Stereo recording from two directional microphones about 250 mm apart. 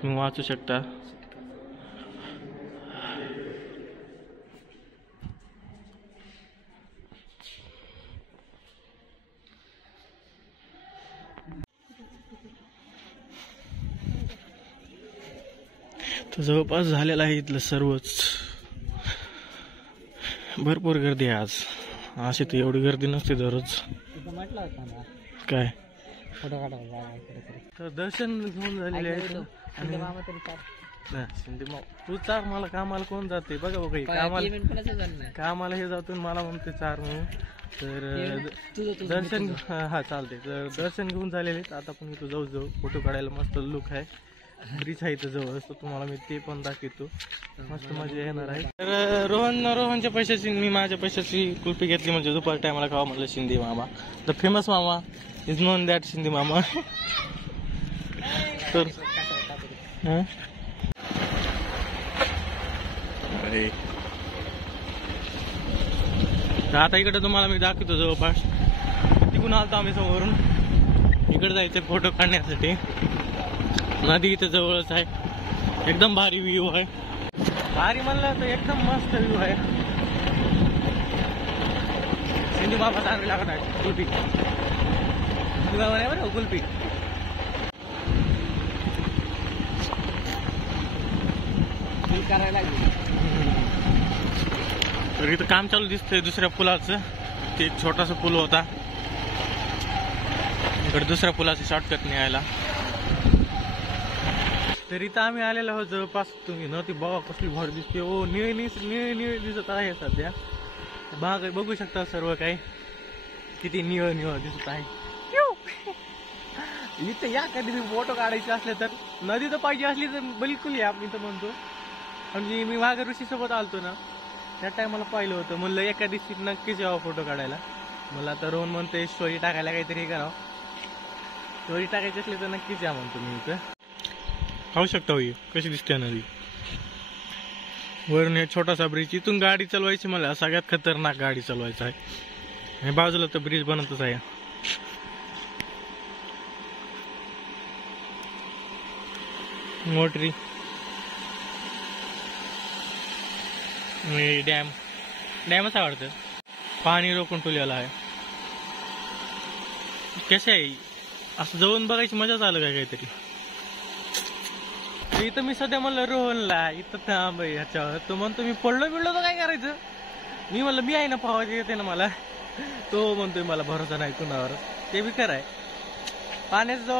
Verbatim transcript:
तुम्ही वाचू शकता. तर जवळपास झालेलं आहे इथलं सर्वच. भरपूर गर्दी आहे आज. अशी तर एवढी गर्दी नसते दररोज. काय तर दर्शन घेऊन झालेले आहे. तू चार मला कामाला कोण जाते बघा बघा. कामाला कामाला हे जातो मला म्हणते चार म्हणून. तर दर्शन हा चालते. तर दर्शन घेऊन झालेले आहेत. आता पण इथं जाऊ जाऊ फोटो काढायला मस्त लुक आहे. ब्रिज आहे इथं जवळ तर तुम्हाला मी ते पण दाखवतो. मस्त मजा येणार आहे. तर रोहन रोहनच्या पैशाची मी माझ्या पैशाची कुल्फी घेतली म्हणजे दुपार टायमाला खावा म्हटलं. शिंदे मामा द फेमस मामा इज नोन दॅट शिंदे मामा. तर आता इकडे तुम्हाला मी दाखवतो जवळपास. तिकडून आलतो आम्ही समोरून. इकडे जायचं फोटो काढण्यासाठी. नदी इथे जवळच आहे. एकदम भारी व्ह्यू आहे. भारी म्हणलं तर एकदम मस्त व्ह्यू आहे. सिंधू बाबा चांगली लागत आहे कुल्फी. सिंधू बाबा नाही बरं कुल्फी. करायला तर इथं काम चालू दिसतंय दुसऱ्या पुलाचं. ते एक छोटासा पूल होता. इकडे दुसऱ्या पुलाचं शॉर्टकट नाही यायला. तर इथं आम्ही आलेलो आहोत जवळपास. तुम्ही नव्हती बघा कसली भर दिसते. ओ निळे निळे निळे दिसत आहे सध्या. बाग बघू शकता सर्व काही किती निळ निळ दिसत आहे. इथं या कधी फोटो काढायचे असले तर नदी तर पाहिजे असली तर बिलकुल या. मी तर म्हणतो म्हणजे मी मागे ऋषी सोबत आलतो ना त्या टायमाला पाहिलं होतं. म्हणलं एका दिवशी नक्कीच यावं फोटो काढायला. मला तर रोहन म्हणते स्टोरी टाकायला काहीतरी करावं. स्टोरी टाकायची असली तर नक्कीच या म्हणतो मी. इथं पाहू शकता होई कशी दिसते नदी. वरून हे छोटासा ब्रिज. इथून गाडी चालवायची मला सगळ्यात खतरनाक गाडी चालवायचं आहे. हे बाजूला तर ब्रिज बनतच आहे. मोटरी डॅम डॅमच आवडतं. पाणी रोखून ठेवलेलं आहे. कसे आहे असं जवळून बघायची मजाच आलं काय काहीतरी. इथं मी सध्या म्हणलं रोहनला इथं थांब ह्याच्यावर. तो म्हणतो मी पडलो बिडलो तर काय करायचं. मी म्हणलं मी आहे ना पाहायचे येते ना मला. तो म्हणतोय मला भरोसा नाही कुणावर. ते बी खरं आहे. पाण्याचं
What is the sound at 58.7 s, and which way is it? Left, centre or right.
Speech, centre.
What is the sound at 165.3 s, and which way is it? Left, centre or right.
Speech, centre.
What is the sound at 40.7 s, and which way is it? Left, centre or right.
A man's voice, centre.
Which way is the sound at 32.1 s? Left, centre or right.
Centre.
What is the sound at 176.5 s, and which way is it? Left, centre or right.
Speech, centre.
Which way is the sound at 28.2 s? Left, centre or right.
Centre.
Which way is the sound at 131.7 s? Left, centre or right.
Centre.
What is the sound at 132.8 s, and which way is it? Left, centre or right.
Speech, centre.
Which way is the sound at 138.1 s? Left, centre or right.
Centre.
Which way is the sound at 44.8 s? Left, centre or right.
Centre.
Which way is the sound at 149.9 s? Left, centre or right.
Centre.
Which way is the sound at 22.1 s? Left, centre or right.
Centre.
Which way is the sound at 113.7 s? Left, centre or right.
Centre.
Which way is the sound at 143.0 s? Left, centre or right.
Centre.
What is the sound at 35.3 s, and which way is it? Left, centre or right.
A man's voice, centre.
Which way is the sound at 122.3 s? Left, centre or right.
Centre.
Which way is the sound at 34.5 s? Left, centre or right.
Right.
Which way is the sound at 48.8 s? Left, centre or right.
Centre.